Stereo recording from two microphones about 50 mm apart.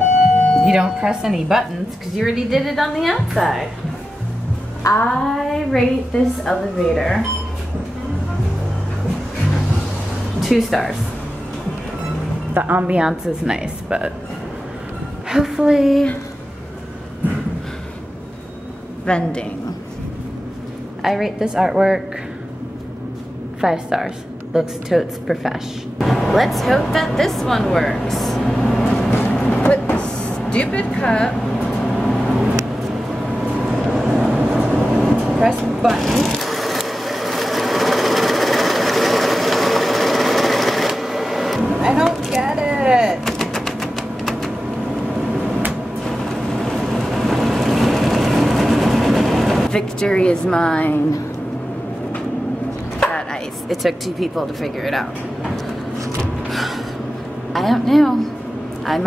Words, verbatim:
You don't press any buttons because you already did it on the outside. I rate this elevator two stars. The ambiance is nice, but hopefully vending. I rate this artwork five stars. Looks totes profesh. Let's hope that this one works. Put the stupid cup. Press button. I don't get it. Victory is mine. That ice. It took two people to figure it out. I don't know. I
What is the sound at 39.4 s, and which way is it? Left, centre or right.
Sewing machine, centre.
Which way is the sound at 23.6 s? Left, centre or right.
Centre.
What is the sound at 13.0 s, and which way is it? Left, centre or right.
A woman's voice, centre.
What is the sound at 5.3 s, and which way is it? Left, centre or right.
A woman's voice, centre.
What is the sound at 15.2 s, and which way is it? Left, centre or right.
A woman's voice, centre.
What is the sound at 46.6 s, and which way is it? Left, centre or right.
Vehicle, centre.